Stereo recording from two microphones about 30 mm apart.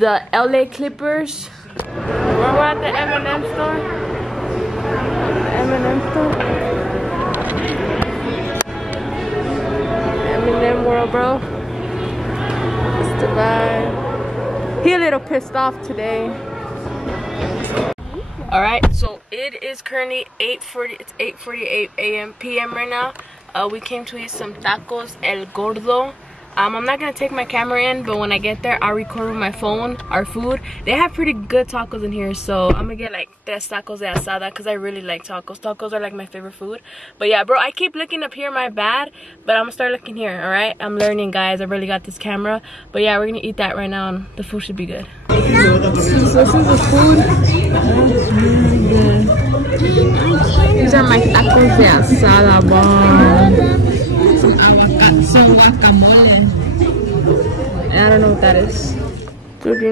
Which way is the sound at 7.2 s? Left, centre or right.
Right.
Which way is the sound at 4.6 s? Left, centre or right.
Centre.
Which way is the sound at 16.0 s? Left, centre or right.
Centre.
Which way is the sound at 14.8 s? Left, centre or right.
Centre.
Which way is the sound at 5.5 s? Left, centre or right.
Left.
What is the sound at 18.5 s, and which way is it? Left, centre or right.
Speech, centre.